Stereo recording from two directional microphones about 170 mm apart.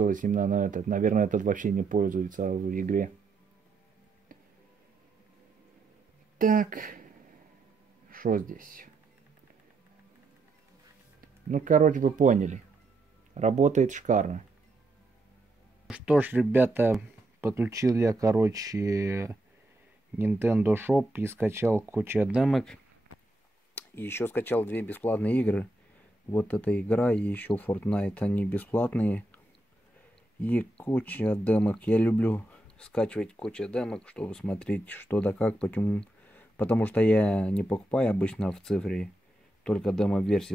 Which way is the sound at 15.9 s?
10° right (ahead or behind).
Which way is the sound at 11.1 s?
50° right (ahead or behind).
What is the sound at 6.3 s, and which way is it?
Speech, 55° right (ahead or behind).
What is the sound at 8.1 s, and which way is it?
Speech, 55° right (ahead or behind).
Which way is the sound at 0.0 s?
50° right (ahead or behind).